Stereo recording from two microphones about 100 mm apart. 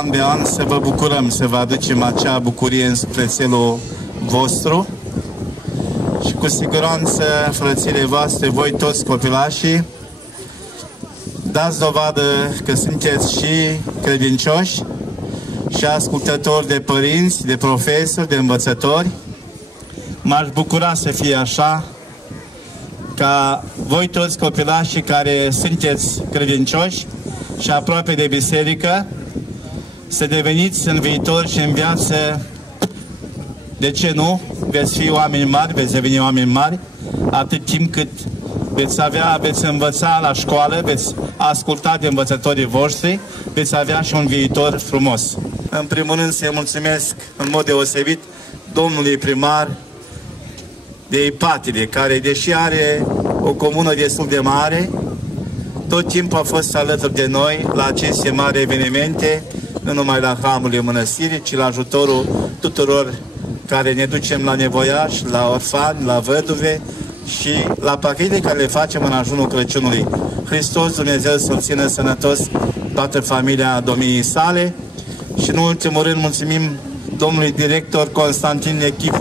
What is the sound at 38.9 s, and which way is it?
A man's voice, 50° right (ahead or behind).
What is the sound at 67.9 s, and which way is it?
Speech, 40° right (ahead or behind).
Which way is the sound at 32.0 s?
90° right.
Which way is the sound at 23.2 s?
35° right (ahead or behind).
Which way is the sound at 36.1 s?
45° right (ahead or behind).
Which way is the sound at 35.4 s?
60° right (ahead or behind).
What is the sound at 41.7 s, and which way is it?
A man's voice, 60° right (ahead or behind).